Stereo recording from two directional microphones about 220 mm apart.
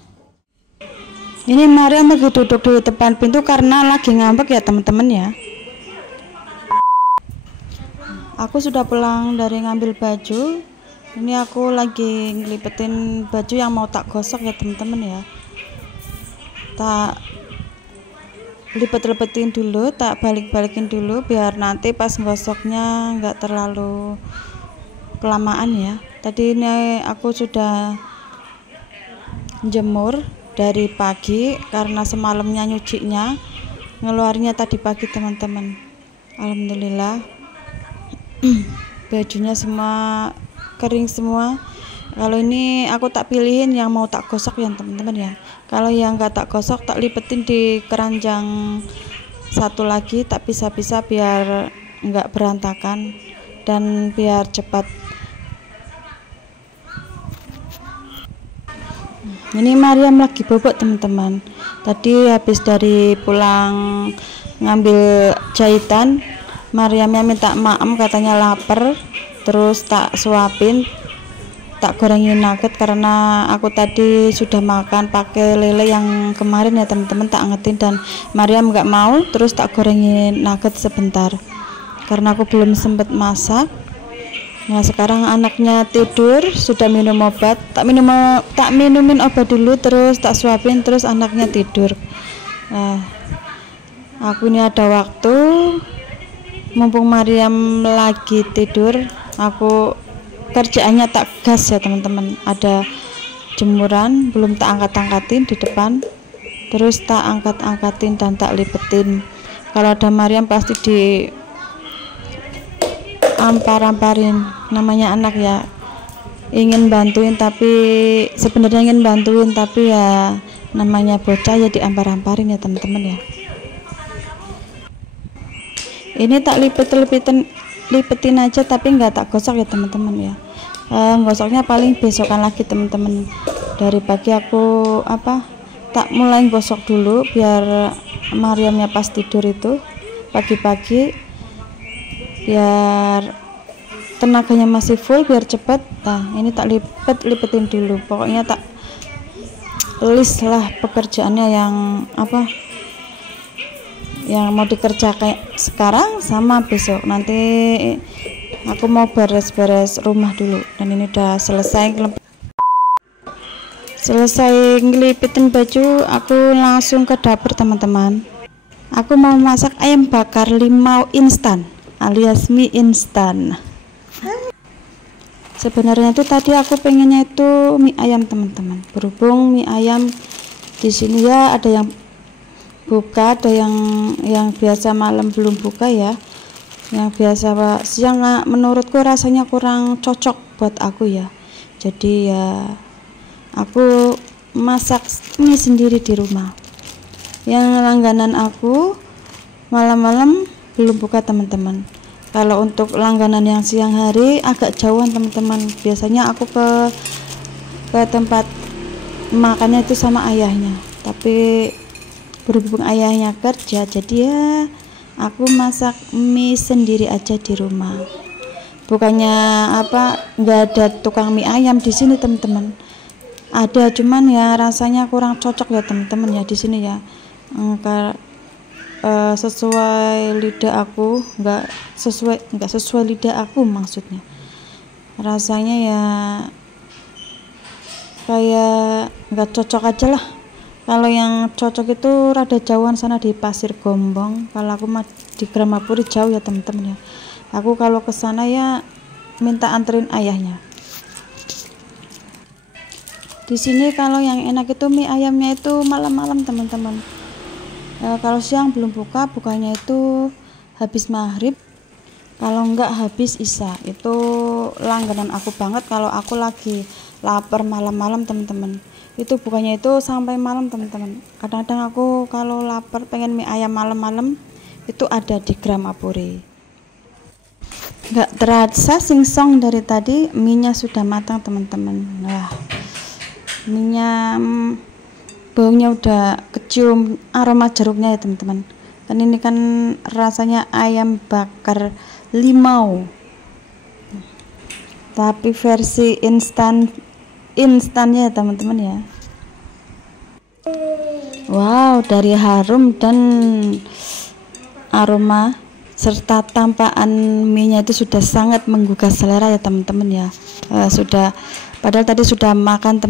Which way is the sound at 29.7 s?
25° left (ahead or behind).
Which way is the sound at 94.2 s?
30° left (ahead or behind).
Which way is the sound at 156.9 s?
20° left (ahead or behind).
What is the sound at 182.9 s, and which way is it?
Speech, 20° left (ahead or behind).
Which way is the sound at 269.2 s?
20° left (ahead or behind).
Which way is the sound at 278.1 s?
30° left (ahead or behind).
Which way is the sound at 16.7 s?
25° left (ahead or behind).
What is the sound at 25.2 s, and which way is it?
A woman's voice, 30° left (ahead or behind).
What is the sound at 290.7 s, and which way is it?
A woman's voice, 25° left (ahead or behind).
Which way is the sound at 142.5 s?
25° left (ahead or behind).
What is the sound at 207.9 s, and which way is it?
A woman's voice, 20° left (ahead or behind).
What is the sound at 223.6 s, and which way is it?
Speech, 25° left (ahead or behind).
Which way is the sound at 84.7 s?
30° left (ahead or behind).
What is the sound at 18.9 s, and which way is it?
Speech, 25° left (ahead or behind).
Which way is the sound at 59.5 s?
20° left (ahead or behind).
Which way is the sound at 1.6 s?
30° left (ahead or behind).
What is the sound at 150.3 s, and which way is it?
A woman's voice, 20° left (ahead or behind).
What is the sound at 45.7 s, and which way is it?
A woman's voice, 30° left (ahead or behind).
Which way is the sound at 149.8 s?
20° left (ahead or behind).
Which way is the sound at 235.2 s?
20° left (ahead or behind).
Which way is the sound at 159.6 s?
20° left (ahead or behind).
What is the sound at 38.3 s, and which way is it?
A woman's voice, 20° left (ahead or behind).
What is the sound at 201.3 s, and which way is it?
A woman's voice, 20° left (ahead or behind).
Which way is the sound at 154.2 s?
25° left (ahead or behind).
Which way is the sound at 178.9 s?
20° left (ahead or behind).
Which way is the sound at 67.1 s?
25° left (ahead or behind).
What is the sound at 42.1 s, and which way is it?
A woman's voice, 30° left (ahead or behind).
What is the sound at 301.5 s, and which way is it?
A woman's voice, 20° left (ahead or behind).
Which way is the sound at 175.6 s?
20° left (ahead or behind).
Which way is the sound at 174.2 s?
25° left (ahead or behind).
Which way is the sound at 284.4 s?
10° left (ahead or behind).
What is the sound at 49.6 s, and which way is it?
A woman's voice, 30° left (ahead or behind).